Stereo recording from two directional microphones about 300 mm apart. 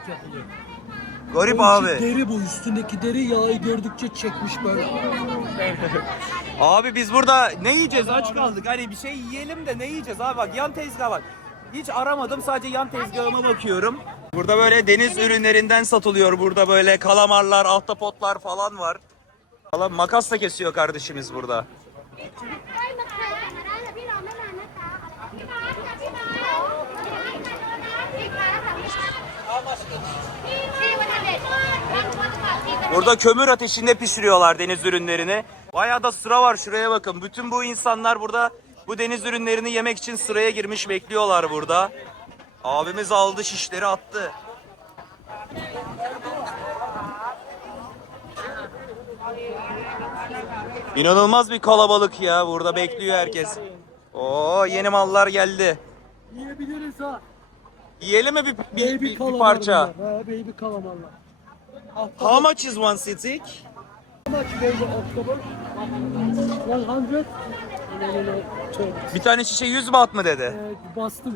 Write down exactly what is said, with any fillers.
Garip abi. Deri bu, üstündeki deri yağı gördükçe çekmiş böyle. Abi biz burada ne yiyeceğiz? Aç kaldık. Hani bir şey yiyelim de ne yiyeceğiz abi? Bak yan tezgah bak. Hiç aramadım, sadece yan tezgahıma bakıyorum. Burada böyle deniz ürünlerinden satılıyor. Burada böyle kalamarlar, ahtapotlar falan var. Falan makasla kesiyor kardeşimiz burada. Burada kömür ateşinde pişiriyorlar deniz ürünlerini. Bayağı da sıra var, şuraya bakın. Bütün bu insanlar burada bu deniz ürünlerini yemek için sıraya girmiş, bekliyorlar burada. Abimiz aldı, şişleri attı. İnanılmaz bir kalabalık ya, burada bekliyor herkes. Oo, yeni mallar geldi. Yiyebiliriz ha. Yiyelim mi bir, bir, bir, bir parça? Ha, baby kalamarlar. How much is one stick? How much baby octopus? one hundred. Bir tane şişe yüz baht mı dedi? Evet, bastım.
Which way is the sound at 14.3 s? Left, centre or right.
Left.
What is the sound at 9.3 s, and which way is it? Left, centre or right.
Speech, centre.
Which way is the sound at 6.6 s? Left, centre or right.
Left.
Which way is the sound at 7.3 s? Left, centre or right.
Centre.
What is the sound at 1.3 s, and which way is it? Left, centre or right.
Speech, centre.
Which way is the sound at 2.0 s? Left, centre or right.
Left.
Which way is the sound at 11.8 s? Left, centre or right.
Centre.